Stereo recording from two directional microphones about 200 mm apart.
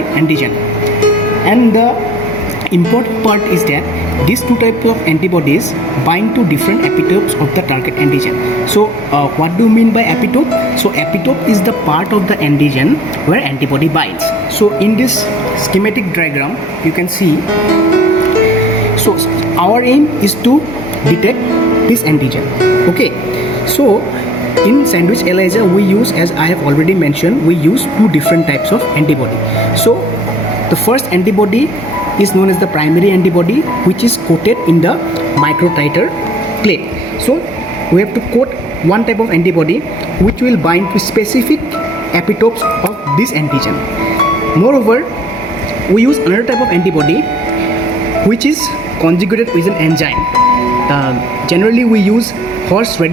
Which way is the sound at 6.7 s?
35° left (ahead or behind).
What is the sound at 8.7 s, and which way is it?
Speech, 35° left (ahead or behind).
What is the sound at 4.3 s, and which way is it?
Speech, 35° left (ahead or behind).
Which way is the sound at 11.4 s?
35° left (ahead or behind).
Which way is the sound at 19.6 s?
30° left (ahead or behind).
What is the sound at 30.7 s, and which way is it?
Speech, 30° left (ahead or behind).